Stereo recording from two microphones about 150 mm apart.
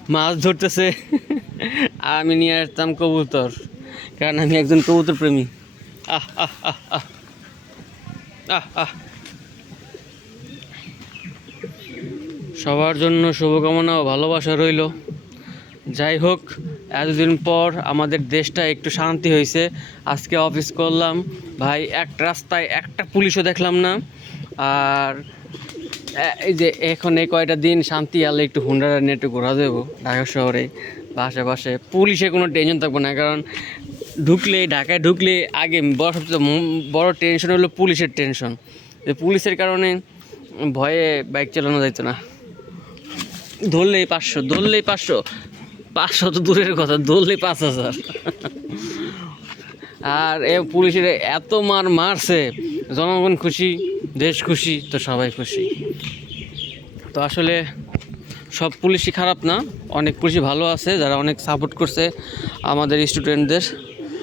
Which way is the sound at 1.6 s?
85° left.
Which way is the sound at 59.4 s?
35° left (ahead or behind).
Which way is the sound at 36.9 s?
70° left (ahead or behind).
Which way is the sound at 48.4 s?
45° left (ahead or behind).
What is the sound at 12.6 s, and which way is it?
A man's voice, 65° left (ahead or behind).